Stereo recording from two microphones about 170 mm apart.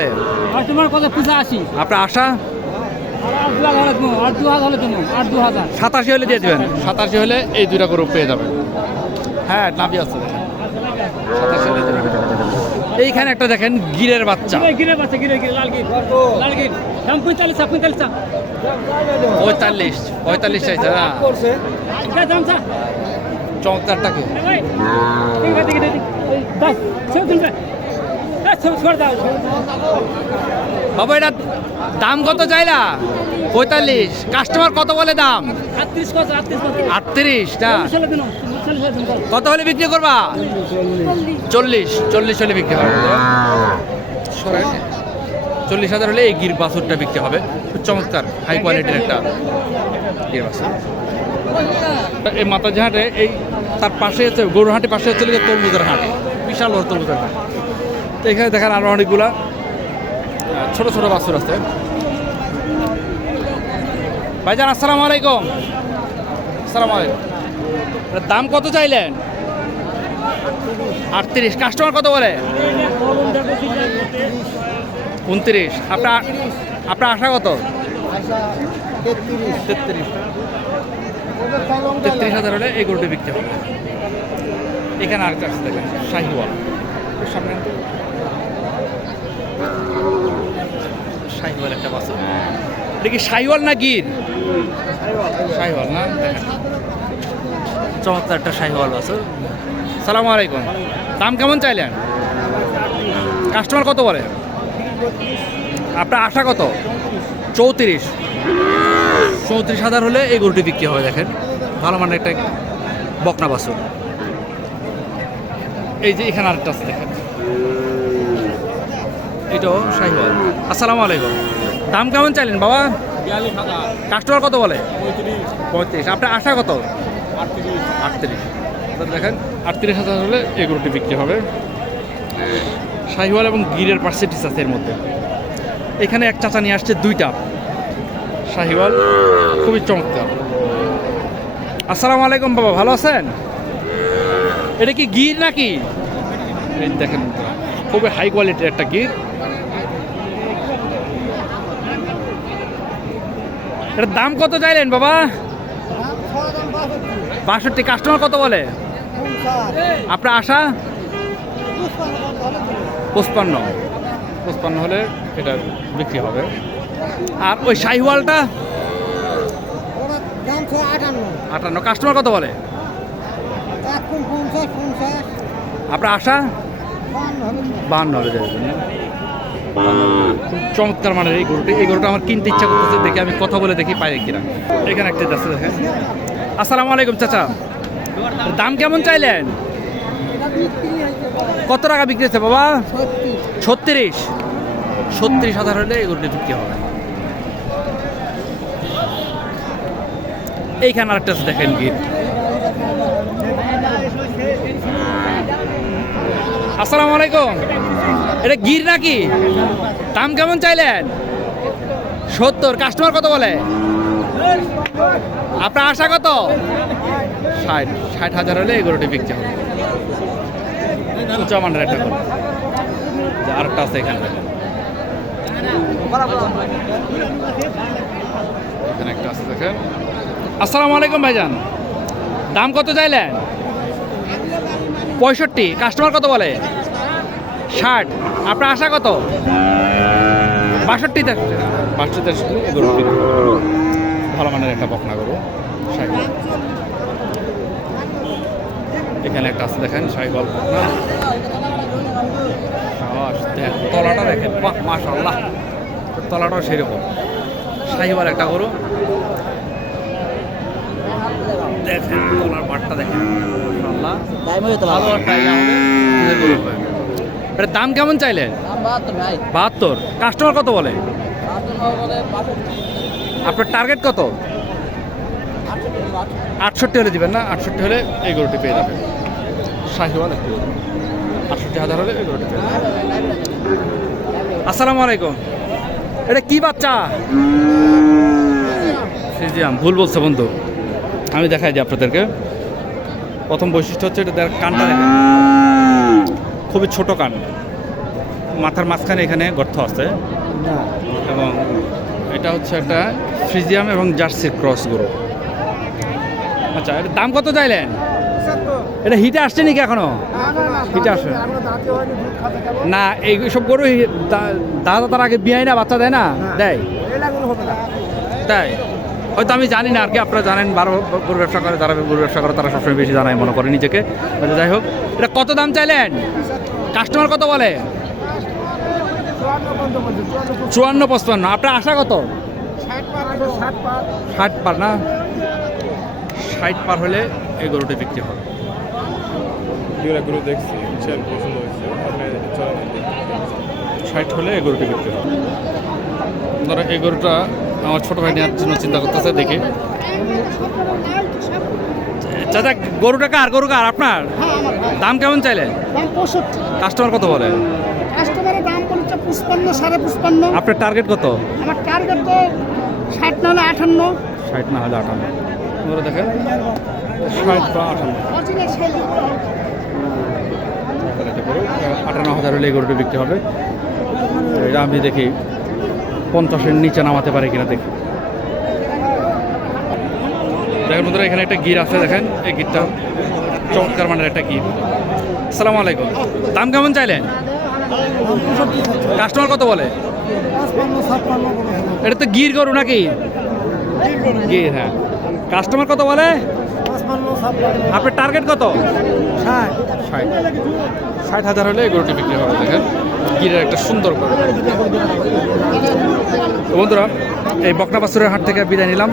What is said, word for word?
তোমার কত পঁচাশি আপনার আশা সাতাশি হলে দিয়ে দেবেন সাতাশি হলে এই দুইটা গরু পেয়ে যাবেন হ্যাঁ নাভি আছে সাতাশি হলে এইখানে একটা দেখেন গিরের বাচ্চা গিরের বাচ্চা গিরে গিরে লাল গির লাল গির দাম পঁয়তাল্লিশ পঁয়তাল্লিশ পঁয়তাল্লিশ পঁয়তাল্লিশ চাইছে হ্যাঁ চমৎকারটাকে বাবা এটা দাম কত চাইলা পঁয়তাল্লিশ কাস্টমার কত বলে দাম আটত্রিশ না কত হলে বিক্রি করবা চল্লিশ চল্লিশ হলে বিক্রি হবে চল্লিশ হাজার হলে এই গির বাছুরটা বিক্রি হবে চমৎকার হাই কোয়ালিটির একটা গির বাছুর এই মাতাজি হাটে এই তার পাশে হচ্ছে গরুর হাটের পাশে হচ্ছে তরমুজের হাট বিশাল বড় তরমুজের হাট তো এখানে দেখেন আরো অনেকগুলা ছোট ছোট বাছুর আছে ভাইজান আসসালামু আলাইকুম আসসালামু আলাইকুম দাম কত চাইলেন আটত্রিশ কাস্টমার কত বলে উনত্রিশ আপনার আপনার আশা কত তেত্রিশ তেত্রিশ হাজার হলে এই গরুটি বিক্রি হবে এখানে আর কাছে দেখেন শাহিওয়াল সামনে শাহিওয়াল একটা বাছুর এটা কি শাহিওয়াল না গির শাহিওয়াল না চমৎকার একটা শাহিওয়াল বাছুর সালামু আলাইকুম দাম কেমন চাইলেন কাস্টমার কত বলে আপনার আশা কত চৌত্রিশ চৌত্রিশ হাজার হলে এই গরুটি বিক্রি হবে দেখেন ভালো মানে একটা বকনা বাছুর এই যে এখানে আরেকটা আছে দেখেন এটাও শাহিওয়াল আসসালামু আলাইকুম দাম কেমন চাইলেন বাবা কাস্টমার কত বলে পঁয়ত্রিশ আপনার আশা কত আটত্রিশ দেখেন আটত্রিশ হাজার হলে এই গরুটি বিক্রি হবে শাহিওয়াল এবং গিরের পার্সেন্টেজ আছে এর মধ্যে এখানে এক চাচা নিয়ে আসছে দুইটা শাহিওয়াল খুবই চমৎকার আসসালামু আলাইকুম বাবা ভালো আছেন এটা কি গির নাকি দেখেন খুবই হাই কোয়ালিটির একটা গির এটার দাম কত চাইলেন বাবা বাষট্টি কাস্টমার কত বলে আপনার আশা পঁচপান্ন পঁচপান্ন হলে এটা বিক্রি হবে আর ওই শাহিওয়ালটা আটান্ন কাস্টমার কত বলে আপনার আশা বাহান্ন হলে যাবেন চমৎকার মানের এই গরুটি এই গরুটা আমার কিনতে ইচ্ছা করতেছে দেখে আমি কথা বলে দেখি পাই কিনা এখানে একটা যাচ্ছে দেখেন আসসালামু আলাইকুম চাচা দাম কেমন চাইলেন কত টাকা বিক্রি হচ্ছে বাবা ছত্রিশ ছত্রিশ হাজার হলে এই গরুটি বিক্রি হবে এইখানে আরেকটা আছে দেখেন গির আসসালামু আলাইকুম এটা গির নাকি দাম কেমন চাইলেন সত্তর কাস্টমার কত বলে আপনার আশা কত ষাট ষাট হাজার হলে এই গরুটি বিক্রি হবে উঁচা মানের একটা গরু। আরেকটা আছে এখানে, এখানে একটা আছে দেখেন। আসসালামু আলাইকুম ভাইজান, দাম কত চাইলেন? পঁয়ষট্টি। কাস্টমার কত বলে? ষাট। আপনার আশা কত? বাষট্টিতে। বাষট্টিতে গরু ভালো মানের একটা বকনা গরু। এখানে একটা আছে দেখেন, সাইকেল তলাটা দেখেন, বাহ মাশাআল্লাহ, তলাটাও সেরকম। সাইকেল একটা গরু দেখেন, তলার পাটটা দেখেন মাশাআল্লাহ। এটার দাম কেমন চাইলেন? বাহাত্তর। কাস্টমার কত বলে? আপনার টার্গেট কত? আটষট্টি হলে দিবেন না? আটষট্টি হলে এই গরুটি পেয়ে যাবেন। শাহিওয়াল একটু আটষট্টি হাজার হলে এই গরুটি পেয়ে যাবেন। আসসালামু আলাইকুম, এটা কি বাচ্চা? ফ্রিজিয়াম। ভুল বলছে বন্ধু, আমি দেখাই দিই আপনাদেরকে। প্রথম বৈশিষ্ট্য হচ্ছে এটা কানটা দেখেন, খুবই ছোট কান, মাথার মাঝখানে এখানে গর্ত আছে, এবং এটা হচ্ছে একটা ফ্রিজিয়াম এবং জার্সির ক্রস গরু। আচ্ছা, এটার দাম কত চাইলেন? এটা হিটে আসছে নাকি এখনো? হিটে আসে না? এইসব গরু দাদা তার আগে বিয়াই না, বাচ্চা দেয় না? দেয়, তাই হয়তো আমি জানি না আর কি। আপনারা জানেন, বারো গরু ব্যবসা করে, তারা গরু ব্যবসা করে, তারা সবসময় বেশি জানায় মনে করে নিজেকে। যাই হোক, এটা কত দাম চাইলেন? কাস্টমার কত বলে? চুয়ান্ন পঁচপান্ন। আপনার আশা কত? ষাট পার না? ষাট পার হলে এই গরুটি বিক্রি হবে। গরু দেখছি, ষাট হলে এই গরুটি বিক্রি হবে। ধরো এই গরুটা আমার ছোট ভাই নেওয়ার জন্য চিন্তা করতেছে, দেখি। চাচা, গরুটা কার? গরু কার? আপনার? দাম কেমন চাইলে? কাস্টমার কত বলে? কাস্টমারের দাম বলছে পঁচপান্ন, সাড়ে পঁচপান্ন। আপনার টার্গেট কত? আমার টার্গেট তো ষাট না হলে আটান্ন। ষাট না হলে আটান্ন। দেখেন, ষাট বা আটান্ন। আটান্ন হাজার হলে এই গরুটি বিক্রি হবে। এটা আমি দেখি পঞ্চাশের নিচে নামাতে পারে কিনা দেখি। দেখেন বন্ধুরা, এখানে একটা গির আছে দেখেন, এই গিরটা চমৎকার মানের একটা গির। আসসালামু আলাইকুম, দাম কেমন চাইলেন? কাস্টমার কত বলে? এটা তো গির গরু নাকি? গির, হ্যাঁ। কাস্টমার কত বলে? আপনার টার্গেট কত? ষাট। ষাট ষাট হাজার হলে এই গরুটি বিক্রি হবে। দেখেন, গিরের একটা সুন্দর গরু। বন্ধুরা, এই বকনা বাছুরের হাট থেকে বিদায় নিলাম।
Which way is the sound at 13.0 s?
15° left (ahead or behind).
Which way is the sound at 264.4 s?
30° right (ahead or behind).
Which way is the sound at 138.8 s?
35° right (ahead or behind).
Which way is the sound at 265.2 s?
90° left.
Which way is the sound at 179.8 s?
40° right (ahead or behind).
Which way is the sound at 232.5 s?
Centre (ahead or behind).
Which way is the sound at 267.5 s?
Centre (ahead or behind).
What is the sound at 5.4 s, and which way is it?
Speech, 20° left (ahead or behind).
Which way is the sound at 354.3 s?
45° left (ahead or behind).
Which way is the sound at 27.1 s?
45° right (ahead or behind).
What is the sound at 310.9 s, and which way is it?
Speech, 5° right (ahead or behind).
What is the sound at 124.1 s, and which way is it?
Speech, 10° left (ahead or behind).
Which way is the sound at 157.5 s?
10° left (ahead or behind).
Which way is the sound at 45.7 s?
5° left (ahead or behind).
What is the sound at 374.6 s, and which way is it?
Speech, 10° left (ahead or behind).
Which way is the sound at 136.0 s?
5° left (ahead or behind).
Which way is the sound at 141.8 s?
15° left (ahead or behind).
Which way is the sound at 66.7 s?
10° left (ahead or behind).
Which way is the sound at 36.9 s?
5° left (ahead or behind).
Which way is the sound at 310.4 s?
30° right (ahead or behind).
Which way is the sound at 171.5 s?
5° left (ahead or behind).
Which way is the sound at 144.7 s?
10° left (ahead or behind).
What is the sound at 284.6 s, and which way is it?
Cattle, centre (ahead or behind).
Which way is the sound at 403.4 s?
Centre (ahead or behind).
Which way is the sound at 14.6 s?
45° right (ahead or behind).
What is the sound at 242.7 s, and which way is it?
Speech, 20° right (ahead or behind).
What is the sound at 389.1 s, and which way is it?
A man's voice, 5° left (ahead or behind).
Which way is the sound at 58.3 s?
25° left (ahead or behind).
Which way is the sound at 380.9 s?
5° left (ahead or behind).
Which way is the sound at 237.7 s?
5° left (ahead or behind).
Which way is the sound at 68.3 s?
Centre (ahead or behind).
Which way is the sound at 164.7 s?
5° left (ahead or behind).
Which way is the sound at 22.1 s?
45° right (ahead or behind).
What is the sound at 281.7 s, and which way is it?
Speech, 10° left (ahead or behind).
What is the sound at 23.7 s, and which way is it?
A man's voice, 15° left (ahead or behind).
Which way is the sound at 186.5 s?
10° left (ahead or behind).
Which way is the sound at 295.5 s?
15° right (ahead or behind).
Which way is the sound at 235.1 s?
5° left (ahead or behind).